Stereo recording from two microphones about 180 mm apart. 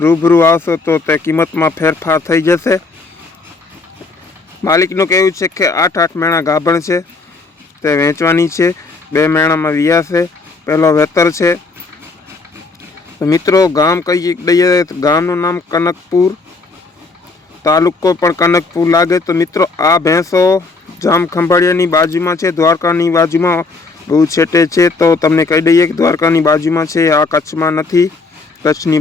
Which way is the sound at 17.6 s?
20° left (ahead or behind).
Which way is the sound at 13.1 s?
20° left (ahead or behind).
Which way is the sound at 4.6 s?
20° left (ahead or behind).